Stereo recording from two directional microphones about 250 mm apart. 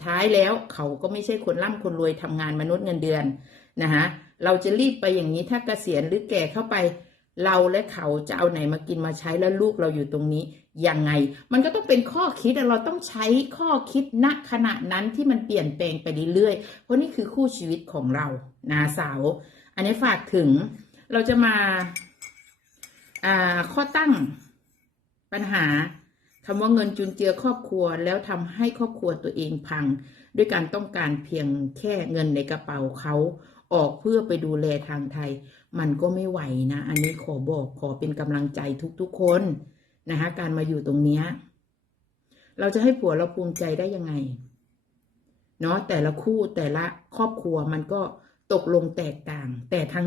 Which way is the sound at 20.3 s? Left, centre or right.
Centre.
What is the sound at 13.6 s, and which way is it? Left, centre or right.
Speech, right.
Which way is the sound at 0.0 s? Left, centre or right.
Centre.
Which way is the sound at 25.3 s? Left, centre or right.
Centre.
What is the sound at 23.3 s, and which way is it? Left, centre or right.
Speech, centre.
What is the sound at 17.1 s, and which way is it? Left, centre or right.
Speech, centre.